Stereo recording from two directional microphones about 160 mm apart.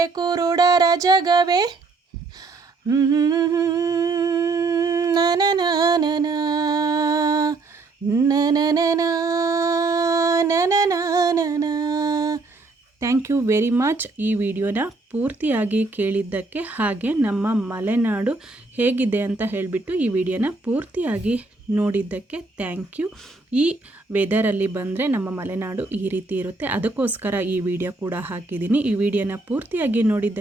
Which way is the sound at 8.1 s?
20° right (ahead or behind).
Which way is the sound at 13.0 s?
20° right (ahead or behind).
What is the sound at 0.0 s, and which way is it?
Speech, 25° right (ahead or behind).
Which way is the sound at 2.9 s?
20° right (ahead or behind).